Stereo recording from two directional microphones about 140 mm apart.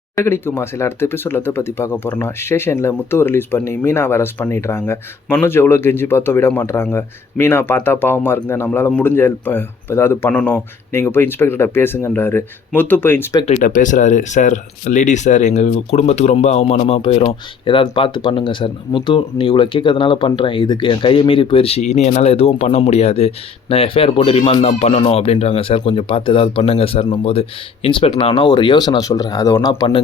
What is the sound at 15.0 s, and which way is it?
Speech, 60° left (ahead or behind).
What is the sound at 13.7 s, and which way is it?
Speech, 70° left (ahead or behind).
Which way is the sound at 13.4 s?
50° left (ahead or behind).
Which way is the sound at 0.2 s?
20° left (ahead or behind).